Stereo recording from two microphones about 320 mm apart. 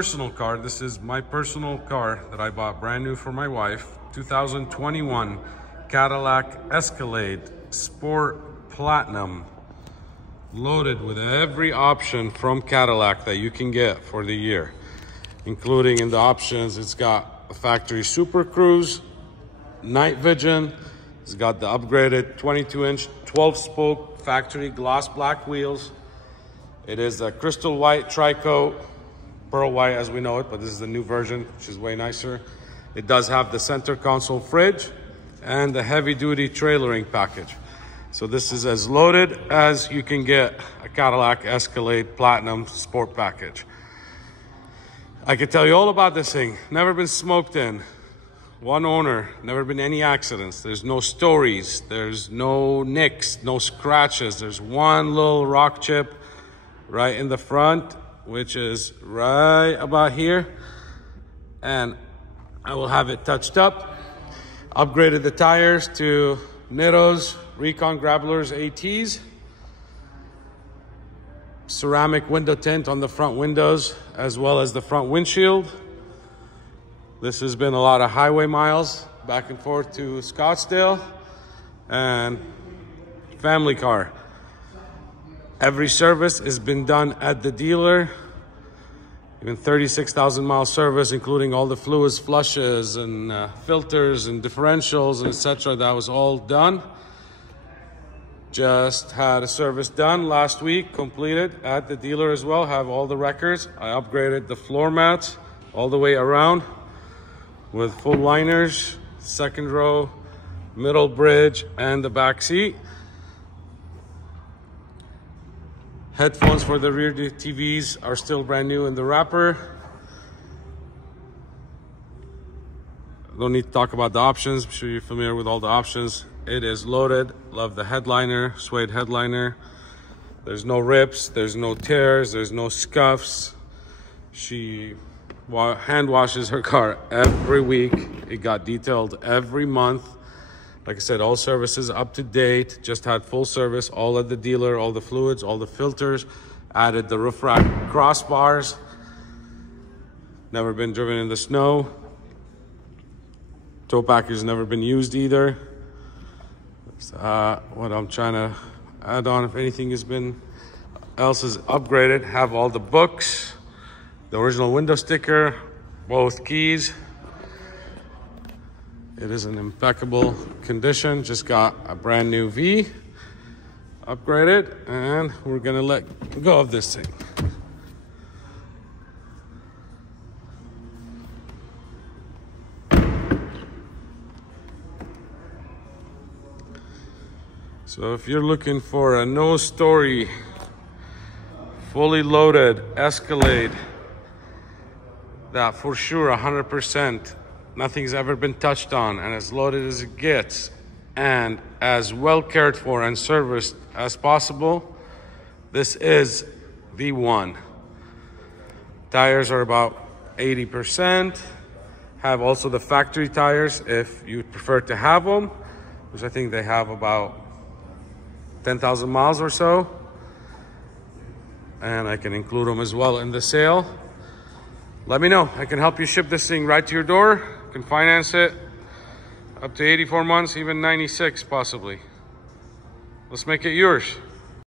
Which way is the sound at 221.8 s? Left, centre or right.
Centre.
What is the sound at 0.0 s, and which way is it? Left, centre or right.
A man's voice, centre.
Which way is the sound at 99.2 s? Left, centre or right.
Centre.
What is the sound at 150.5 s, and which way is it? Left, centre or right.
Speech, centre.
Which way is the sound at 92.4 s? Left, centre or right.
Left.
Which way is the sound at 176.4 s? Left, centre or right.
Left.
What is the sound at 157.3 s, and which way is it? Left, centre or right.
A man's voice, left.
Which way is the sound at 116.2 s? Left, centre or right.
Left.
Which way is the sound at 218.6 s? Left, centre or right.
Centre.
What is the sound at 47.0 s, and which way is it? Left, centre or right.
A man's voice, left.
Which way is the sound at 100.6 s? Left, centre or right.
Left.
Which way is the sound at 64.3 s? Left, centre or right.
Left.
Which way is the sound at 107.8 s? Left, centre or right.
Left.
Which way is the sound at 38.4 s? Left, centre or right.
Left.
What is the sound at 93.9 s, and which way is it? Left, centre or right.
A man's voice, left.